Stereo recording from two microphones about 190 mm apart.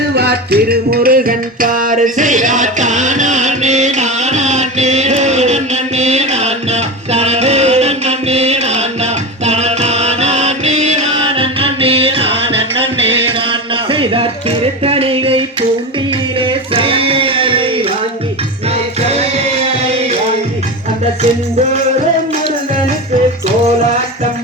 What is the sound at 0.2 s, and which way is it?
Music, 60° right (ahead or behind).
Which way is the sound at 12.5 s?
70° right (ahead or behind).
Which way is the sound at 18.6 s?
35° right (ahead or behind).